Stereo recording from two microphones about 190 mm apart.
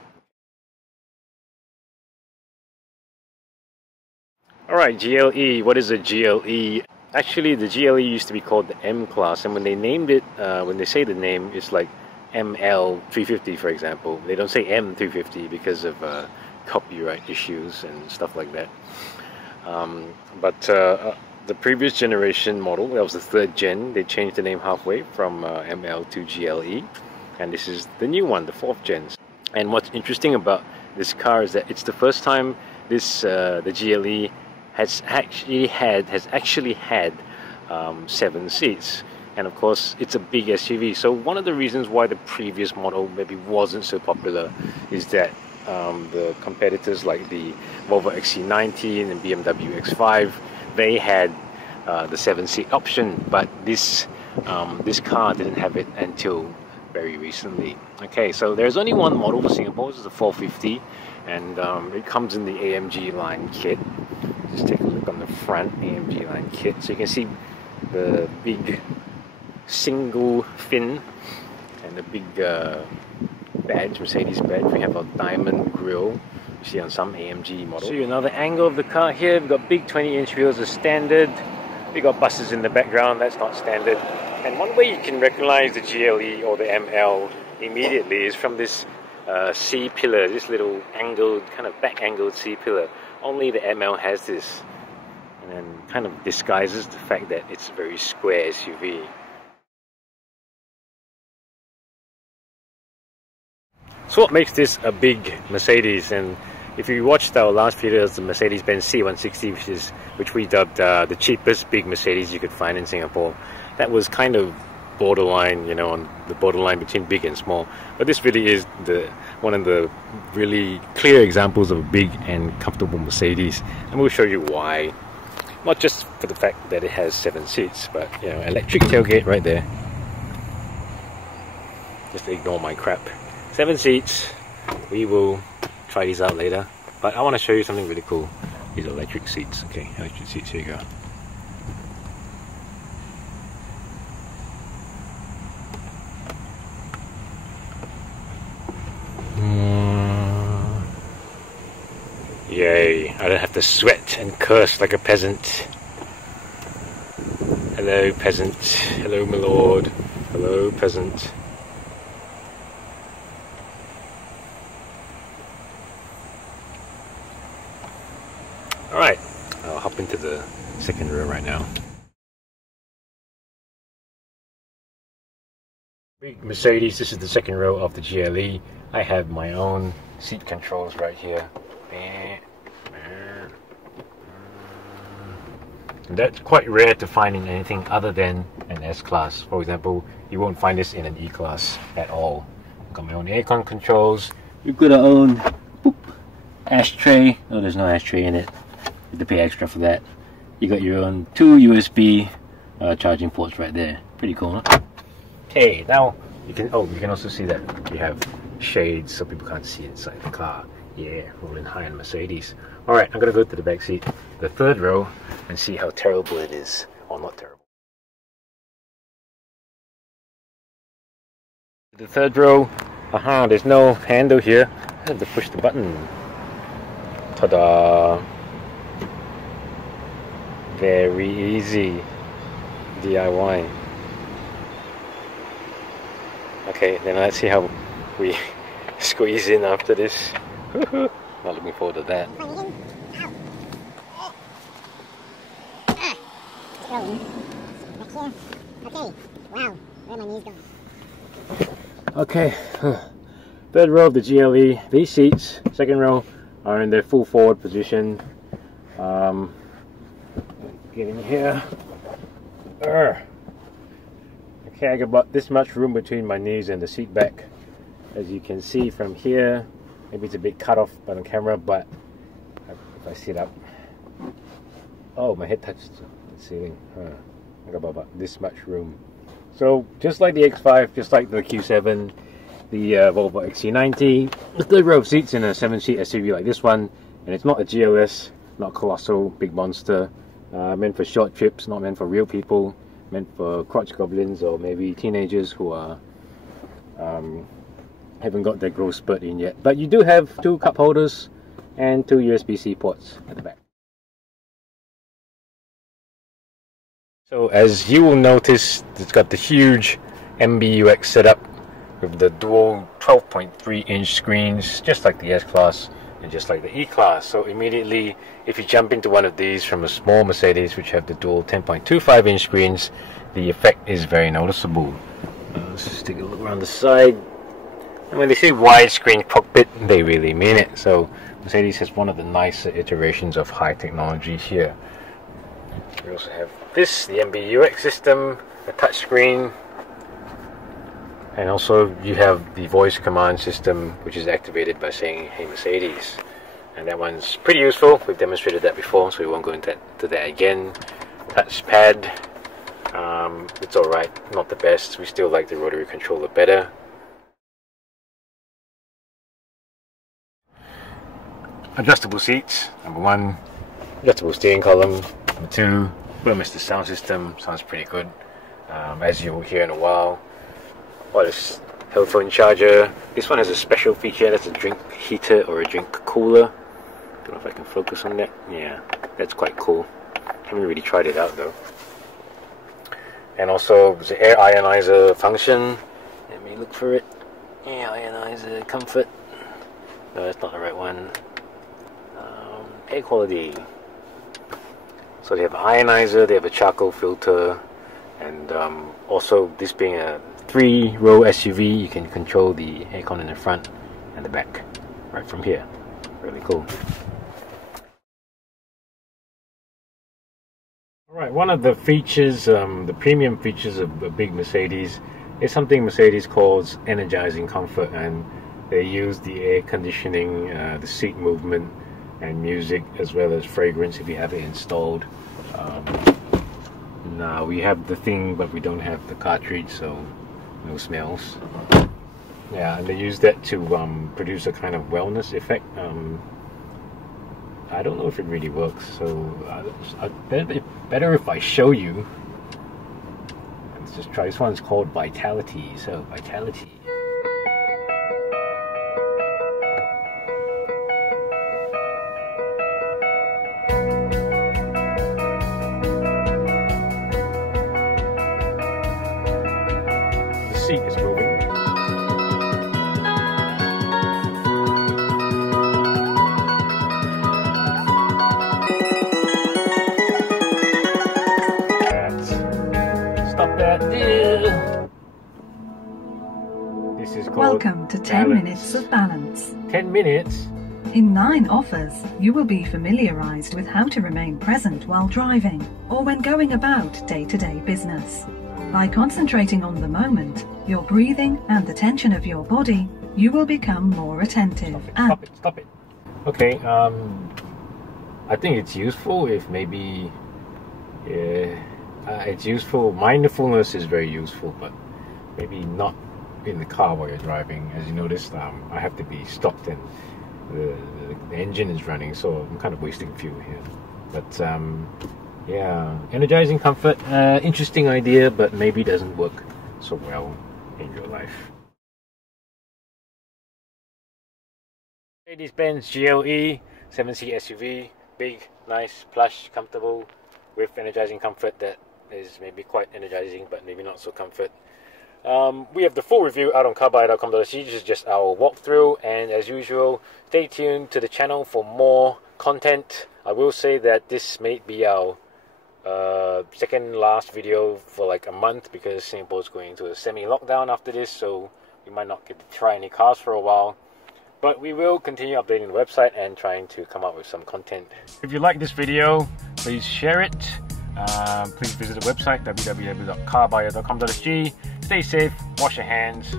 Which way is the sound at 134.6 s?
5° left (ahead or behind).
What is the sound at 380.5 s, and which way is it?
Speech, 10° left (ahead or behind).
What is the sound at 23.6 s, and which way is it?
Speech, 10° left (ahead or behind).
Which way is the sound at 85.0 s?
5° left (ahead or behind).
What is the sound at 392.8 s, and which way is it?
Speech, 10° left (ahead or behind).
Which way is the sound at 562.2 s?
15° left (ahead or behind).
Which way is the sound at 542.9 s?
25° left (ahead or behind).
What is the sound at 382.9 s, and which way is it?
Speech, 15° left (ahead or behind).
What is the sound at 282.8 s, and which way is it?
Speech, 5° right (ahead or behind).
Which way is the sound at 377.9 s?
10° left (ahead or behind).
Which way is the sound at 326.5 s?
20° right (ahead or behind).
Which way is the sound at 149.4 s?
10° left (ahead or behind).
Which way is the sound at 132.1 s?
10° left (ahead or behind).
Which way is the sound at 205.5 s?
30° right (ahead or behind).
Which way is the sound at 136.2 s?
10° left (ahead or behind).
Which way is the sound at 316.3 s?
40° left (ahead or behind).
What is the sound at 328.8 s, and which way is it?
Speech, centre (ahead or behind).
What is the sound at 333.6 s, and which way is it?
Speech, 15° left (ahead or behind).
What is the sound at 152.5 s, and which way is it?
Speech, 5° left (ahead or behind).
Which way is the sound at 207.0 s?
Centre (ahead or behind).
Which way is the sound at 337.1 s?
10° left (ahead or behind).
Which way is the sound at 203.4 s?
30° right (ahead or behind).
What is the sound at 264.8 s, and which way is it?
Speech, 15° right (ahead or behind).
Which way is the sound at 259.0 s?
Centre (ahead or behind).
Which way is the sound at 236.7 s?
Centre (ahead or behind).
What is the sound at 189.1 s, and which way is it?
Speech, 10° right (ahead or behind).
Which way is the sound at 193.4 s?
25° right (ahead or behind).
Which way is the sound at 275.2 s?
15° right (ahead or behind).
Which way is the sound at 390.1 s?
10° left (ahead or behind).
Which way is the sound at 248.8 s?
Centre (ahead or behind).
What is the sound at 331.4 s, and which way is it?
Speech, 50° left (ahead or behind).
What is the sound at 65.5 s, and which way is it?
Speech, 15° left (ahead or behind).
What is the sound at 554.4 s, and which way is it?
Speech, 45° left (ahead or behind).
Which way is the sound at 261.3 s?
10° right (ahead or behind).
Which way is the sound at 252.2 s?
Centre (ahead or behind).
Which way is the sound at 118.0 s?
10° left (ahead or behind).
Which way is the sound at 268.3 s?
10° right (ahead or behind).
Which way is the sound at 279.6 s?
15° right (ahead or behind).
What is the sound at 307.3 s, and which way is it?
Speech, 40° left (ahead or behind).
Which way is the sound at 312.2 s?
25° left (ahead or behind).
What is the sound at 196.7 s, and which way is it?
Speech, 35° right (ahead or behind).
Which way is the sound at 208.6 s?
20° right (ahead or behind).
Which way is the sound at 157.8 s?
10° left (ahead or behind).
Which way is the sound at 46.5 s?
25° left (ahead or behind).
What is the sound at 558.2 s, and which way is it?
Speech, 5° left (ahead or behind).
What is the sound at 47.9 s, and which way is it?
Speech, 10° left (ahead or behind).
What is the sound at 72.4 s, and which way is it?
Speech, 10° left (ahead or behind).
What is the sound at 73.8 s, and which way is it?
Speech, 10° left (ahead or behind).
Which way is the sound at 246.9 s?
Centre (ahead or behind).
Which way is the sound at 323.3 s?
10° left (ahead or behind).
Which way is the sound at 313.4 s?
Centre (ahead or behind).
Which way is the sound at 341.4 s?
5° left (ahead or behind).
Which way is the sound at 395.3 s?
15° left (ahead or behind).